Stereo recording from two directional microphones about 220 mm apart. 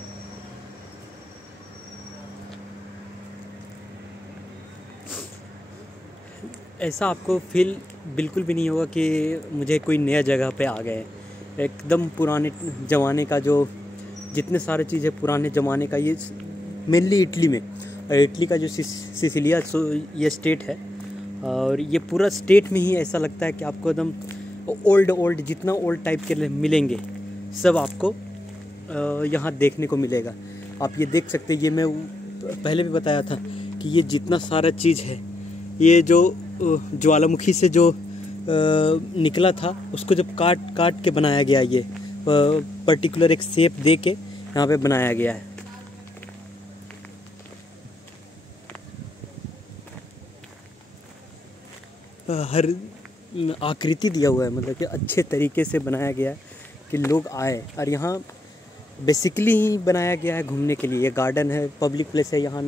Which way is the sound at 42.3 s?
25° left (ahead or behind).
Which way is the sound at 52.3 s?
30° left (ahead or behind).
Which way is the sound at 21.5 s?
Centre (ahead or behind).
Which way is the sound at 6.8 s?
5° left (ahead or behind).